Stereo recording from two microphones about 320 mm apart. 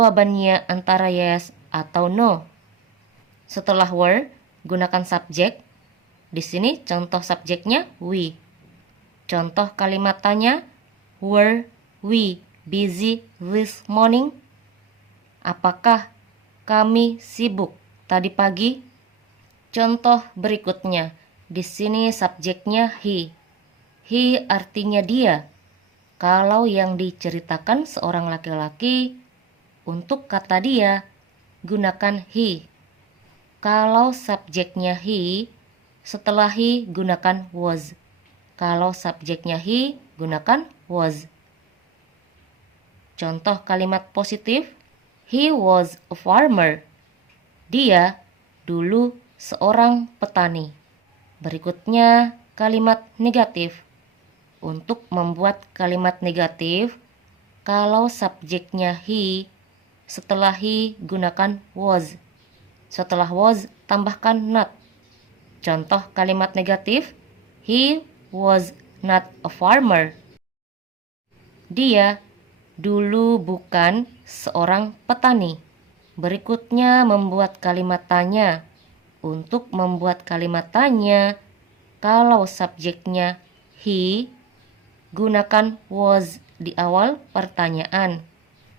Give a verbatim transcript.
Jawabannya antara yes atau no. Setelah were, gunakan subjek. Di sini contoh subjeknya we. Contoh kalimat tanya, were we busy this morning? Apakah kami sibuk tadi pagi? Contoh berikutnya. Di sini subjeknya he. He artinya dia. Kalau yang diceritakan seorang laki-laki, untuk kata dia, gunakan he. Kalau subjeknya he, setelah he gunakan was. Kalau subjeknya he, gunakan was. Contoh kalimat positif, he was a farmer. Dia dulu seorang petani. Berikutnya kalimat negatif. Untuk membuat kalimat negatif, kalau subjeknya he, setelah he gunakan was. Setelah was tambahkan not. Contoh kalimat negatif, he was not a farmer. Dia dulu bukan seorang petani. Berikutnya membuat kalimat tanya. Untuk membuat kalimat tanya, kalau subjeknya he, gunakan was di awal pertanyaan.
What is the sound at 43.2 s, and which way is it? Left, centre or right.
A woman's voice, right.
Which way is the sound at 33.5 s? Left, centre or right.
Right.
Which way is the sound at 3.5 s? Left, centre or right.
Right.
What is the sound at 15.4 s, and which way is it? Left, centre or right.
A woman's voice, right.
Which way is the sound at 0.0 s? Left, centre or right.
Right.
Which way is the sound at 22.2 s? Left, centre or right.
Right.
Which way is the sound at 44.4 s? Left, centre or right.
Right.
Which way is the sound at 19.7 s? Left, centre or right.
Centre.